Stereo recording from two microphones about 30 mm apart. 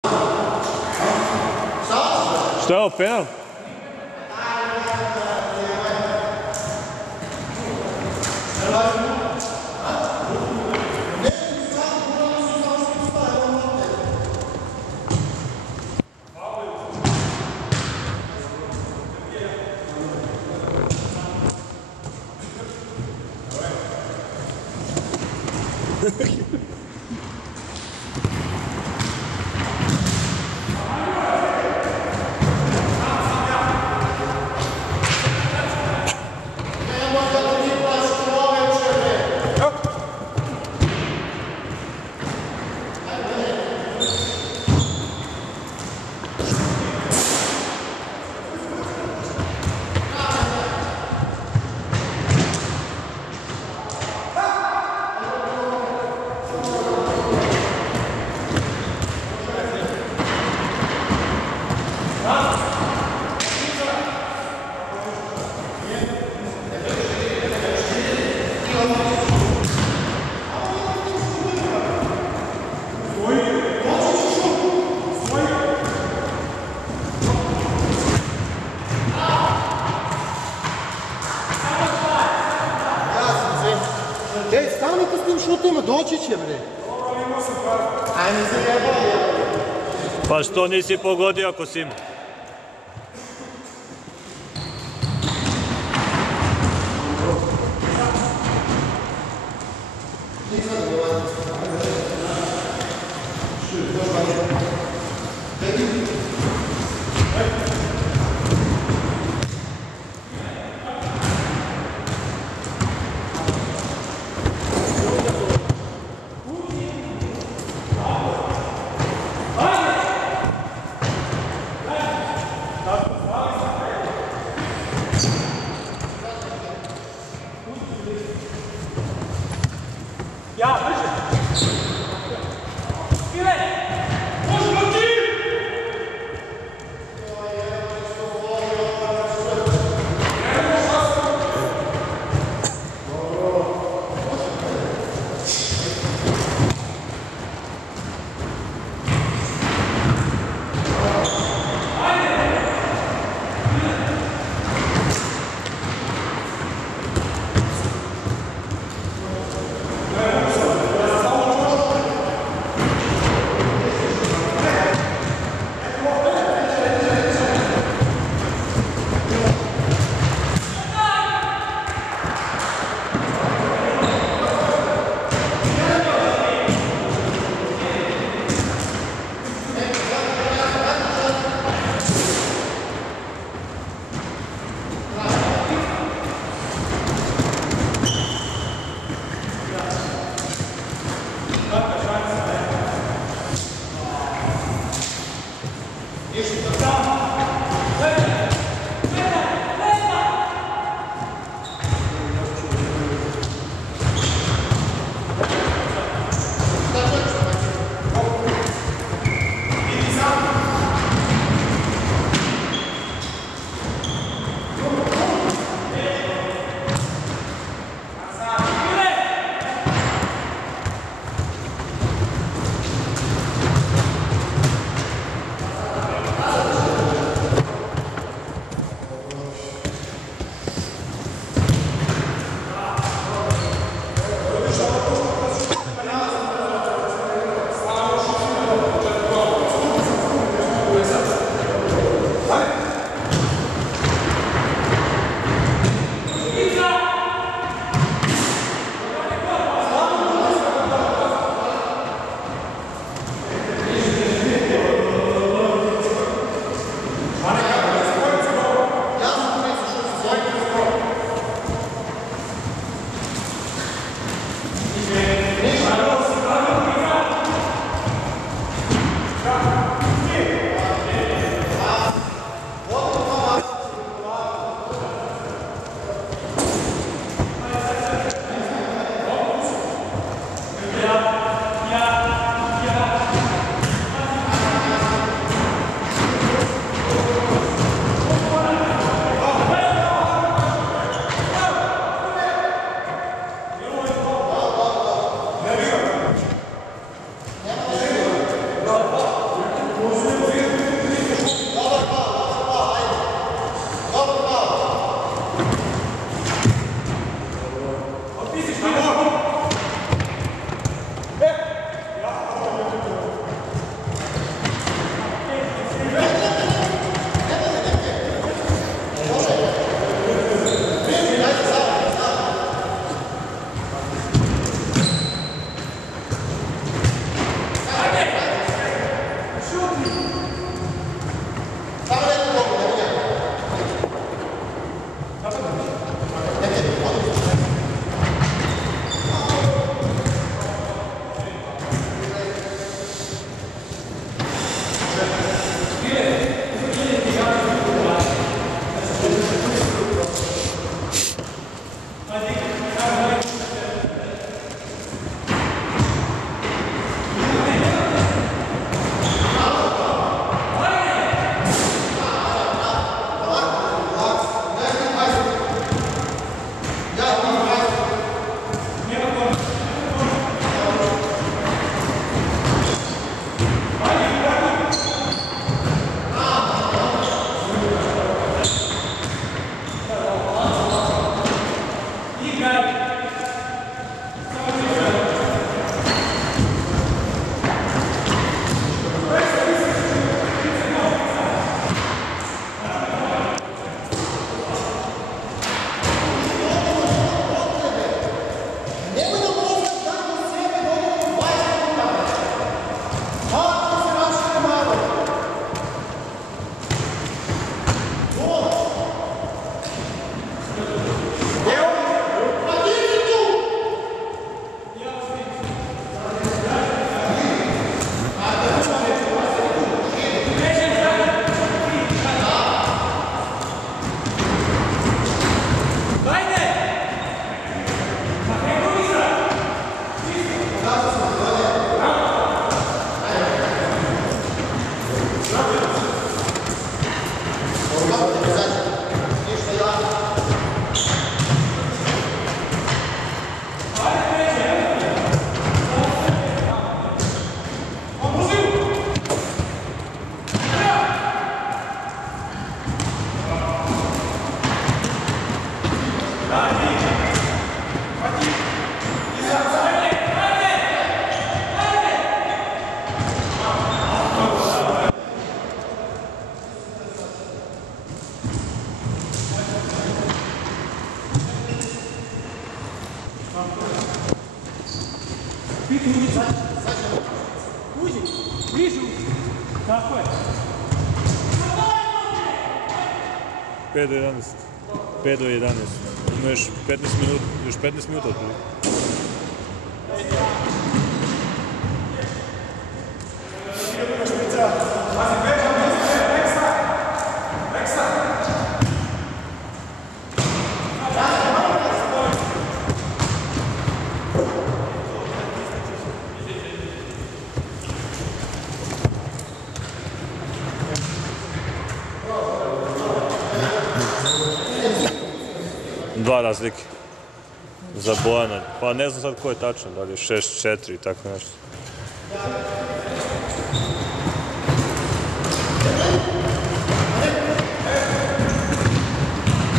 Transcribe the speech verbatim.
Stå op, find ham. Ej, stanite s tim šutima, doći će bre. Ajme se jebao. Pa što nisi pogodio ako si ima? Ja, brže! Ile! Može moći! pet do jedanaest. pet do jedanaest. Ima još petnaest minuta, još petnaest minuta otprilike. Dva razlike za Bojana, pa ne znam sad ko je tačan, da li je šest četiri i tako nešto.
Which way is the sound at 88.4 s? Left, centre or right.
Centre.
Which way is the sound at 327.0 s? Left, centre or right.
Centre.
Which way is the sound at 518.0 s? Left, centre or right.
Centre.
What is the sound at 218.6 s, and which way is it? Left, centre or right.
Basketball bounce, centre.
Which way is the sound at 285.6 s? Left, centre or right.
Centre.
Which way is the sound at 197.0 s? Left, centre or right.
Centre.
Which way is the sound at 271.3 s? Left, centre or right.
Centre.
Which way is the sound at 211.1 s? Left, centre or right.
Centre.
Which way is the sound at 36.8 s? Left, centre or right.
Centre.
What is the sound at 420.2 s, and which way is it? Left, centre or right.
Basketball bounce, centre.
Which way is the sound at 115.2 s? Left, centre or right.
Centre.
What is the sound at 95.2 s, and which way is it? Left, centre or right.
Basketball bounce, centre.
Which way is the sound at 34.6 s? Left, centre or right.
Centre.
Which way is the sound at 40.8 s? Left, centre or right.
Centre.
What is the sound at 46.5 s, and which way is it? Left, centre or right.
Thump, centre.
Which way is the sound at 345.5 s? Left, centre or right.
Centre.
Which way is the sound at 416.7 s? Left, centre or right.
Centre.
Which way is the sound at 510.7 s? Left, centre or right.
Centre.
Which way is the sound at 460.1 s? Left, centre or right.
Centre.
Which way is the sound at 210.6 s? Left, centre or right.
Right.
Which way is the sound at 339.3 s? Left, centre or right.
Centre.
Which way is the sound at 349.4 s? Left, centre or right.
Centre.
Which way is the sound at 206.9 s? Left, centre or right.
Centre.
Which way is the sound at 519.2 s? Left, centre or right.
Right.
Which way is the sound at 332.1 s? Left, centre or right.
Centre.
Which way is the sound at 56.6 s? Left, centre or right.
Centre.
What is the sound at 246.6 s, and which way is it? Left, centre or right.
Basketball bounce, centre.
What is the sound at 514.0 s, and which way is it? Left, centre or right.
Basketball bounce, centre.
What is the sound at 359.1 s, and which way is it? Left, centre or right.
Basketball bounce, centre.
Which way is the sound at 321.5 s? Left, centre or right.
Centre.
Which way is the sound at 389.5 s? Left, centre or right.
Centre.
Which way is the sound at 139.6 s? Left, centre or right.
Centre.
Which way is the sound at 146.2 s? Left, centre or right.
Centre.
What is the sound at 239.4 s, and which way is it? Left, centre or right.
Basketball bounce, centre.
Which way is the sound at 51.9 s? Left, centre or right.
Centre.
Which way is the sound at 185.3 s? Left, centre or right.
Centre.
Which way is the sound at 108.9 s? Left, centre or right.
Centre.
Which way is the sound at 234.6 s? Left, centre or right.
Centre.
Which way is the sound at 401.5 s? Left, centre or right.
Centre.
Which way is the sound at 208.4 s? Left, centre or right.
Right.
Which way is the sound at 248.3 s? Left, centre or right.
Centre.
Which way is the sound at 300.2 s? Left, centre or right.
Centre.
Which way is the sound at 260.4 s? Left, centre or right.
Centre.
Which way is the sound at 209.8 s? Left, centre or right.
Centre.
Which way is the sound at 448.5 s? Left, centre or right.
Centre.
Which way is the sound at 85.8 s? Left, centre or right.
Right.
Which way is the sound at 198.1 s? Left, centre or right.
Centre.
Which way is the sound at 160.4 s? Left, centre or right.
Centre.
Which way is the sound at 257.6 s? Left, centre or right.
Centre.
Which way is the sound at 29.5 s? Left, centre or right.
Centre.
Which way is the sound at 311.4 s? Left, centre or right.
Centre.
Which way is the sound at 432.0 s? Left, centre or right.
Centre.